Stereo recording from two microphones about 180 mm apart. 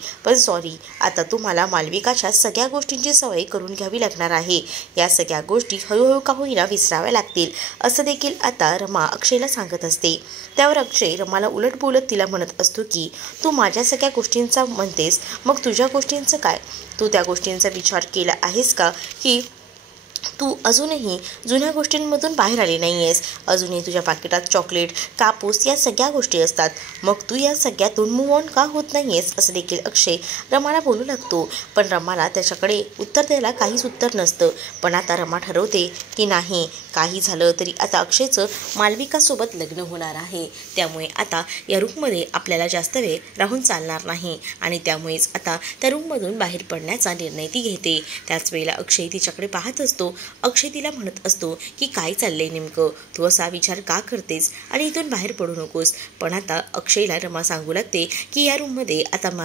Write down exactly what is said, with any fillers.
पण सॉरी, आता तुम्हाला मालविकाच्या सगळ्या गोष्टींची सवय करून घ्यावी लागणार आहे. या सगळ्या गोष्टी हळूहळू का होईना विसराव्या लागतील असं देखील आता रमा अक्षयला सांगत असते. त्यावर अक्षय रमाला उलट बोलत तिला म्हणत असतो की तू माझ्या सगळ्या गोष्टींचा म्हणतेस, मग तुझ्या गोष्टींचं काय? तू त्या गोष्टींचा विचार केला आहेस का की तू अजूनही जुन्या गोष्टींमधून बाहेर आली नाही आहेस? अजूनही तुझ्या पाकिटात चॉकलेट, कापूस या सगळ्या गोष्टी असतात. मग तू या सगळ्यातून मूव्ह ऑन का होत नाही आहेस असं देखील अक्षय रमाला बोलू लागतो. पण रमाला त्याच्याकडे उत्तर द्यायला काहीच उत्तर नसतं. पण आता रमा ठरवते की नाही, काही झालं तरी आता अक्षयचं मालविकासोबत लग्न होणार आहे. त्यामुळे आता या रूममध्ये आपल्याला जास्त वेळ राहून चालणार नाही आणि त्यामुळेच आता त्या रूममधून बाहेर पडण्याचा निर्णय ती घेते. त्याच वेळेला अक्षय तिच्याकडे पाहत असतो. अक्षय तिला म्हणत असतो की काय चाललंय नेमकं, तू असा विचार का करतेस आणि इथून बाहेर पडू नकोस. पण आता अक्षयला रमा सांगू लागते की या रूममध्ये आता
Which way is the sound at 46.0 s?
10° left (ahead or behind).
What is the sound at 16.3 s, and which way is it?
Speech, 15° left (ahead or behind).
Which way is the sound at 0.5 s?
10° right (ahead or behind).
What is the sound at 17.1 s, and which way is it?
A woman's voice, 5° right (ahead or behind).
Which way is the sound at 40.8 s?
5° right (ahead or behind).